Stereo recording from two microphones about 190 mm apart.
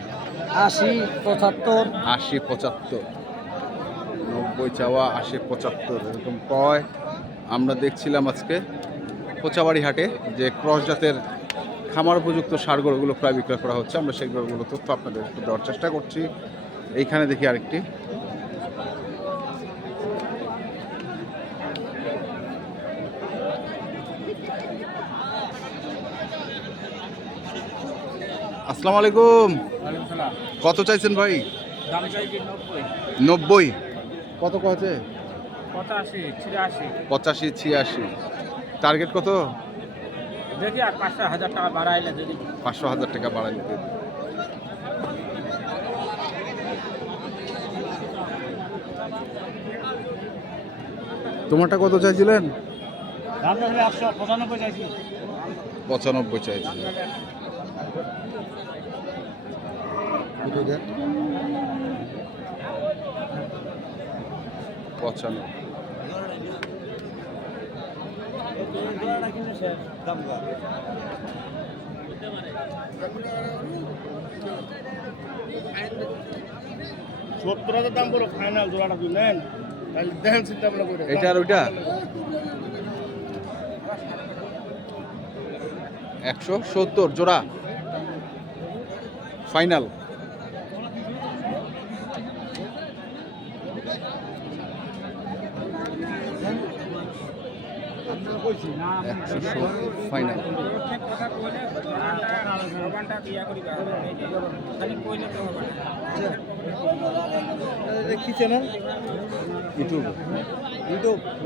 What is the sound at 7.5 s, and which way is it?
A man's voice, centre (ahead or behind).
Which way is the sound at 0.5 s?
20° right (ahead or behind).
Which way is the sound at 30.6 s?
Centre (ahead or behind).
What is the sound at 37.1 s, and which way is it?
A man's voice, centre (ahead or behind).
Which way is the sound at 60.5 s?
70° right (ahead or behind).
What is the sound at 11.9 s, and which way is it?
A man's voice, 10° left (ahead or behind).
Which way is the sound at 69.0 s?
35° left (ahead or behind).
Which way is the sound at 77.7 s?
55° left (ahead or behind).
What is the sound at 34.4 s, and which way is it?
A man's voice, 25° right (ahead or behind).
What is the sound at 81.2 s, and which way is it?
A man's voice, 5° right (ahead or behind).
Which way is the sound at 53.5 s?
40° right (ahead or behind).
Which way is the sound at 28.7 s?
Centre (ahead or behind).